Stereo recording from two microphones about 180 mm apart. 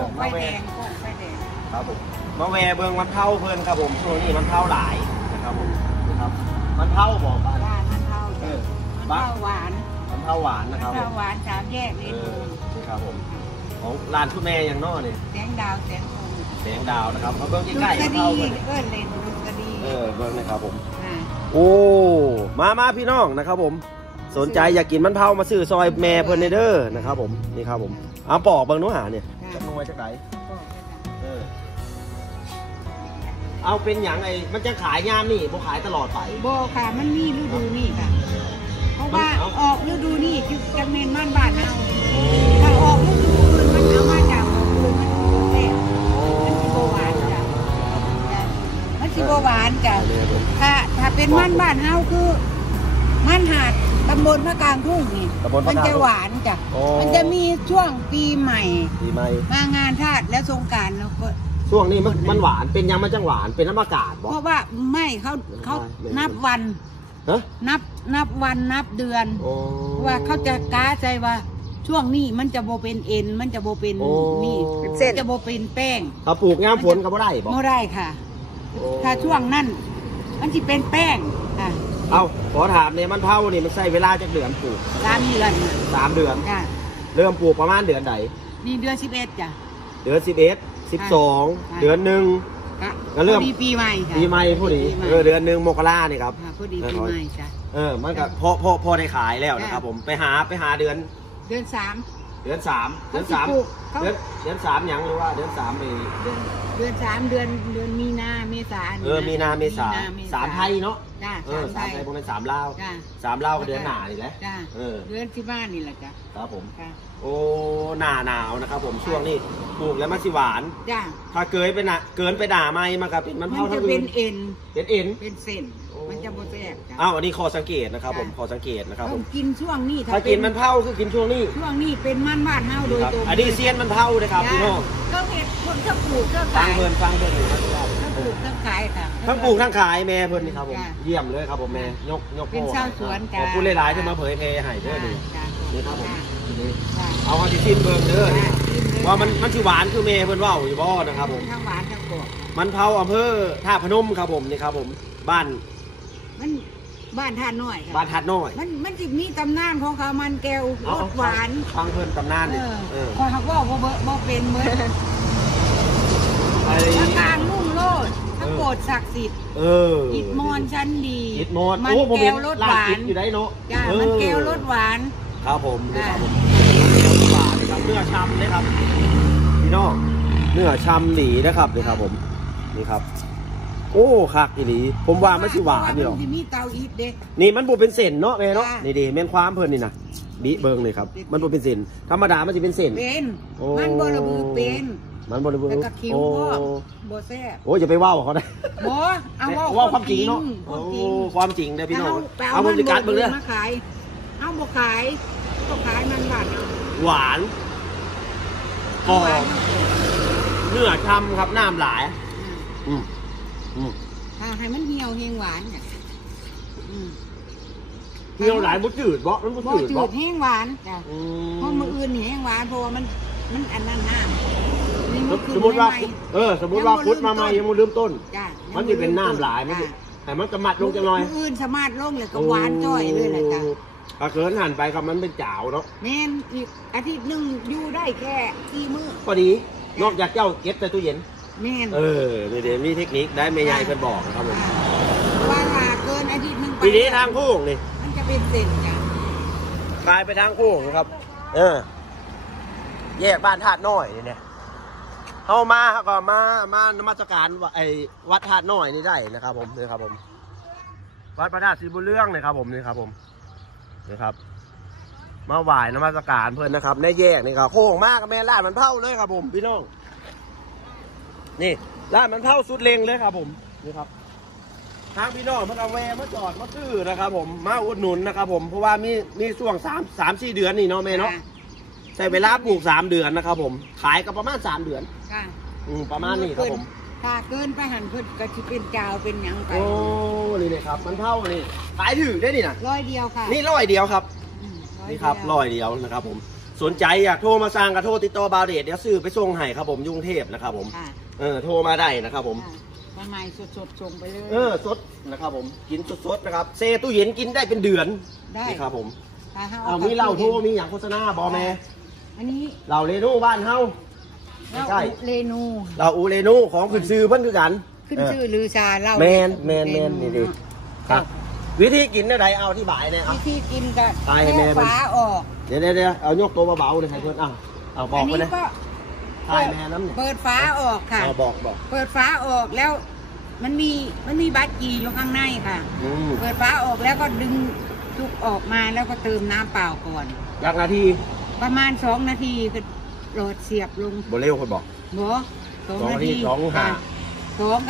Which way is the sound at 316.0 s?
10° right (ahead or behind).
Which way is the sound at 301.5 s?
5° left (ahead or behind).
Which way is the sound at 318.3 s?
50° left (ahead or behind).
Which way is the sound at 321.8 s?
10° right (ahead or behind).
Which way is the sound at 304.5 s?
Centre (ahead or behind).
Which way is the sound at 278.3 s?
10° right (ahead or behind).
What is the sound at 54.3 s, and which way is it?
Speech, 15° left (ahead or behind).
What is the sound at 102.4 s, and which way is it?
Speech, centre (ahead or behind).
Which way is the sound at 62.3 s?
15° right (ahead or behind).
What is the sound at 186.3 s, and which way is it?
A woman's voice, 20° left (ahead or behind).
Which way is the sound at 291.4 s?
5° right (ahead or behind).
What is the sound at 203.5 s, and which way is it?
A woman's voice, 15° left (ahead or behind).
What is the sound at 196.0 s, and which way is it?
A man's voice, 20° right (ahead or behind).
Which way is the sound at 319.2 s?
10° right (ahead or behind).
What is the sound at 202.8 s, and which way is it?
Speech, centre (ahead or behind).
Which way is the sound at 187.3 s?
20° right (ahead or behind).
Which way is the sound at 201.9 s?
15° left (ahead or behind).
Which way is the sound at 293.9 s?
Centre (ahead or behind).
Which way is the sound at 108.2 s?
5° left (ahead or behind).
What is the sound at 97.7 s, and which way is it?
Speech, 5° right (ahead or behind).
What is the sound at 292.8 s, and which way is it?
Speech, 20° left (ahead or behind).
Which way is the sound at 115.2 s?
5° left (ahead or behind).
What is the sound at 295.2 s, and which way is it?
Speech, centre (ahead or behind).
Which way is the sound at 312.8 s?
Centre (ahead or behind).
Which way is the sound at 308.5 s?
20° left (ahead or behind).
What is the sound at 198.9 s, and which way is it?
A woman's voice, 10° left (ahead or behind).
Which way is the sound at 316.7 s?
25° right (ahead or behind).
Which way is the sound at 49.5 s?
15° left (ahead or behind).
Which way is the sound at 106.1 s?
20° right (ahead or behind).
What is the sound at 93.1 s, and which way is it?
A woman's voice, 20° right (ahead or behind).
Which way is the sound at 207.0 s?
Centre (ahead or behind).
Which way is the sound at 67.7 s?
5° left (ahead or behind).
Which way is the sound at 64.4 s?
10° left (ahead or behind).